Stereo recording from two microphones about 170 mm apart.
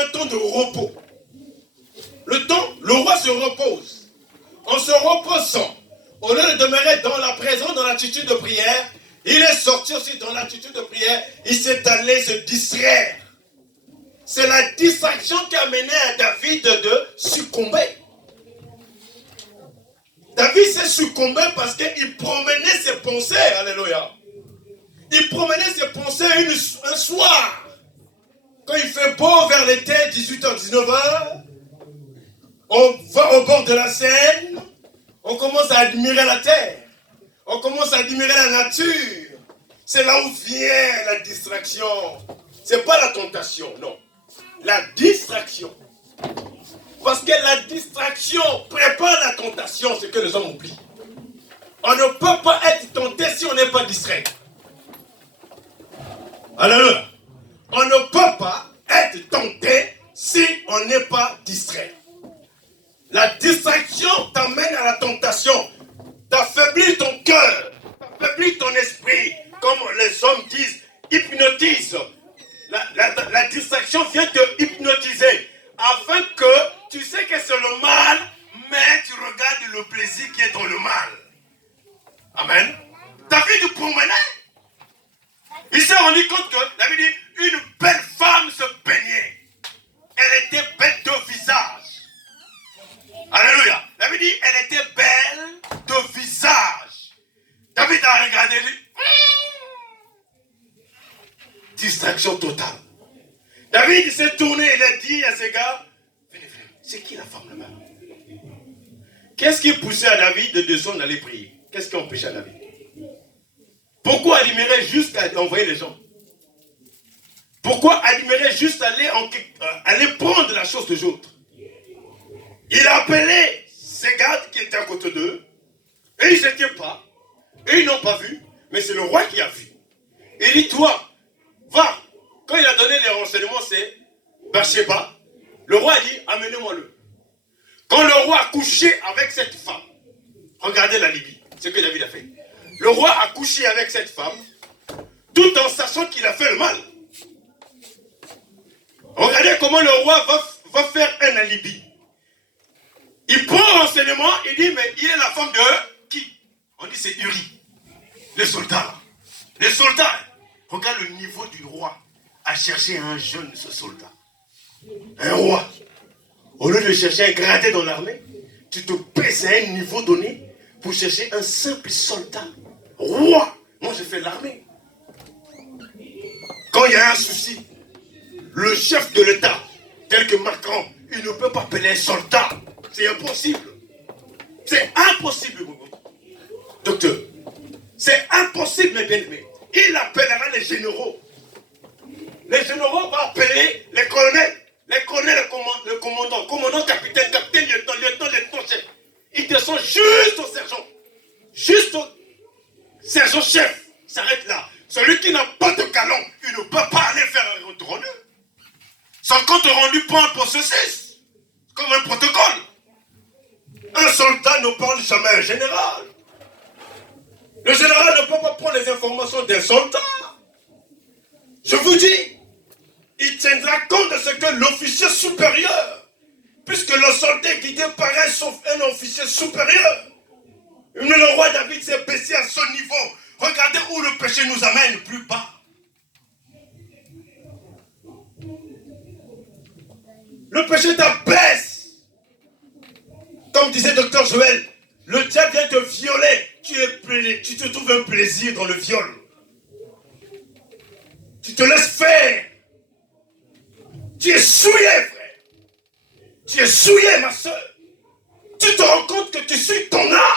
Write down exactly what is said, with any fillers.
un temps de repos. Le temps, le roi se repose. En se reposant, au lieu de demeurer dans la présence, dans l'attitude de prière, il est sorti aussi dans l'attitude de prière, il s'est allé se distraire. C'est la distraction qui a mené à David de succomber. David s'est succombé parce qu'il promenait ses pensées, alléluia. Il promenait ses pensées une, un soir. Quand il fait beau vers l'été, dix-huit heures, dix-neuf heures, on va au bord de la Seine, on commence à admirer la terre, on commence à admirer la nature. C'est là où vient la distraction. C'est pas la tentation, non. La distraction. Parce que la distraction prépare la tentation, c'est que les hommes oublient. On ne peut pas être tenté si on n'est pas distrait. Alléluia. On ne peut pas être tenté si on n'est pas distrait. La distraction t'amène à la tentation. T'affaiblit ton cœur, t'affaiblit ton esprit. Comme les hommes disent, hypnotise. La, la, la distraction vient te hypnotiser. Afin que tu sais que c'est le mal, mais tu regardes le plaisir qui est dans le mal. Amen. David promenait. Il s'est rendu compte que, David dit, une belle femme se baignait. Elle était belle de visage. Alléluia. David dit, elle était belle de visage. David a regardé, lui. Distraction totale. David s'est tourné, il a dit à ses gars, venez, venez, c'est qui la femme là-bas? Qu'est-ce qui poussait à David de descendre d'aller prier? Qu'est-ce qui empêchait à David? Pourquoi admirer jusqu'à envoyer les gens? Pourquoi admirer juste aller, en, euh, aller prendre la chose des autres? Il a appelé ses gars qui étaient à côté d'eux, et ils n'étaient pas, et ils n'ont pas vu, mais c'est le roi qui a vu. Il dit, toi, va. Quand il a donné les renseignements, c'est Bathsheba. Le roi a dit, amenez-moi-le. Quand le roi a couché avec cette femme, regardez la Libye, ce que David a fait. Le roi a couché avec cette femme, tout en sachant qu'il a fait le mal. Regardez comment le roi va, va faire un alibi. Il prend un renseignement, il dit, mais il est la femme de qui? On dit, c'est Uri. Les soldats. Les soldats. Regarde le niveau du roi à chercher un jeune ce soldat. Un roi. Au lieu de chercher un gradé dans l'armée, tu te pèses à un niveau donné pour chercher un simple soldat. Roi. Moi, j'ai fait l'armée. Quand il y a un souci, le chef de l'État, tel que Macron, il ne peut pas appeler un soldat. C'est impossible. C'est impossible, docteur. C'est impossible, mes bien-aimés. Il appellera les généraux. Les généraux vont appeler les colonels. Les colonels, le commandant, commandant, capitaine, capitaine, lieutenant, lieutenant, lieutenant, chef. Ils descendent juste au sergent. Juste au sergent-chef. Il s'arrête là. Celui qui n'a pas de canon, il ne peut pas aller faire un compte rendu. Son compte rendu prend un processus. Comme un protocole. Un soldat ne parle jamais à un général. Le général ne peut pas prendre les informations d'un soldat. Je vous dis, il tiendra compte de ce que l'officier supérieur, puisque le soldat est guidé par un, sauf un officier supérieur. Mais le roi David s'est baissé à ce niveau. Regardez où le péché nous amène plus bas. Le péché t'abaisse. Comme disait docteur Joël, le diable vient te violer. Tu, es, tu te trouves un plaisir dans le viol. Tu te laisses faire. Tu es souillé, frère. Tu es souillé, ma soeur. Tu te rends compte que tu suis ton âme.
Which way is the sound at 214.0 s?
15° left (ahead or behind).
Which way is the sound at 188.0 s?
15° left (ahead or behind).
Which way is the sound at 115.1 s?
15° left (ahead or behind).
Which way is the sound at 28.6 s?
20° left (ahead or behind).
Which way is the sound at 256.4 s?
10° left (ahead or behind).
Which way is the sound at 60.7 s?
15° left (ahead or behind).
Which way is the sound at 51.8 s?
15° left (ahead or behind).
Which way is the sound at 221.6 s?
15° left (ahead or behind).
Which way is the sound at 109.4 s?
10° left (ahead or behind).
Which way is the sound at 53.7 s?
15° left (ahead or behind).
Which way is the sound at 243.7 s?
15° left (ahead or behind).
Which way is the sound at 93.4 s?
10° left (ahead or behind).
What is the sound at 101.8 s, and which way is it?
A man's voice, 10° left (ahead or behind).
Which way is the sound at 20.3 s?
20° left (ahead or behind).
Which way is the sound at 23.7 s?
20° left (ahead or behind).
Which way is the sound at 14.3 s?
20° left (ahead or behind).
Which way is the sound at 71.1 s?
10° left (ahead or behind).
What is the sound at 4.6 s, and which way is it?
A man's voice, 20° left (ahead or behind).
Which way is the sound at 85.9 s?
10° left (ahead or behind).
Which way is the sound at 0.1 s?
20° left (ahead or behind).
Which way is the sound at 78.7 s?
15° left (ahead or behind).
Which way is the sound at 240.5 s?
15° left (ahead or behind).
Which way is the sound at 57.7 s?
15° left (ahead or behind).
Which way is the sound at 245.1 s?
15° left (ahead or behind).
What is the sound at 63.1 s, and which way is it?
A man's voice, 15° left (ahead or behind).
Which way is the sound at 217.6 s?
15° left (ahead or behind).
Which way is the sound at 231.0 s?
15° left (ahead or behind).